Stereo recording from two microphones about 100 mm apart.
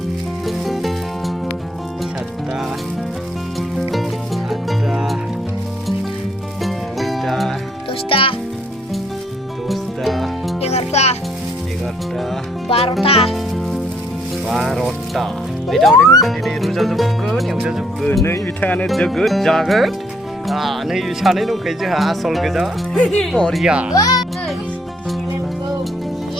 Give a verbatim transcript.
সাতটা আটটা নয়টা দশটা দশটা এগারোটা এগারোটা বারোটা বারোটা beda udah kita di ruja joggen yang ruja joggen nih bitanya joggen jaget ah nih bisa nih nung kayak asal kerja Korea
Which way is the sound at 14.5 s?
Centre (ahead or behind).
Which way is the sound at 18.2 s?
20° left (ahead or behind).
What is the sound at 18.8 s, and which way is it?
Speech, centre (ahead or behind).